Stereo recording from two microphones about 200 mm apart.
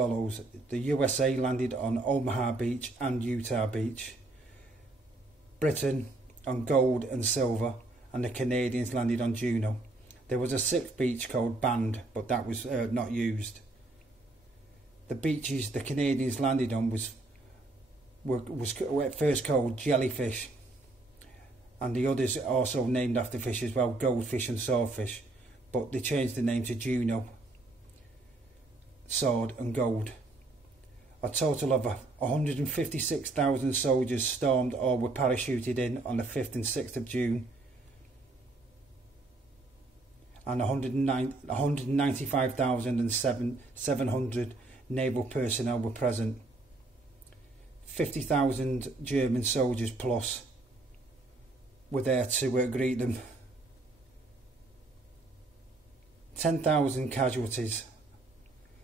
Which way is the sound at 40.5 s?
5° left (ahead or behind).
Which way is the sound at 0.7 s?
5° left (ahead or behind).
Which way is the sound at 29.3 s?
5° left (ahead or behind).